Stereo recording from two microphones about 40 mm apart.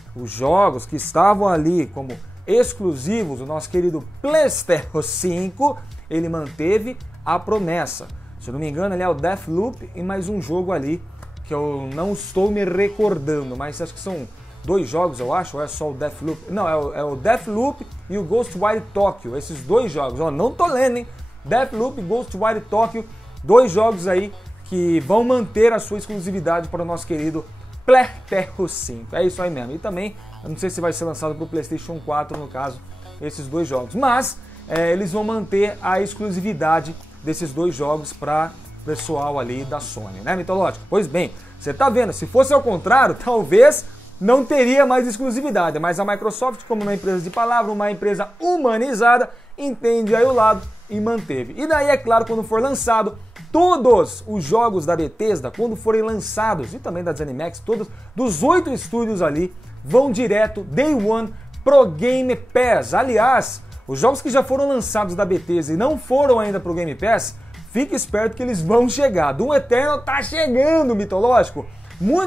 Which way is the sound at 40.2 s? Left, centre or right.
Left.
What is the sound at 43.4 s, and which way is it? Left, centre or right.
Speech, left.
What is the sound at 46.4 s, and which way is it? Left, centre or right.
Speech, left.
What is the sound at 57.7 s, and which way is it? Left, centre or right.
Speech, left.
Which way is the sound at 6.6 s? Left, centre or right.
Left.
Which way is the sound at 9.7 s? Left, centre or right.
Left.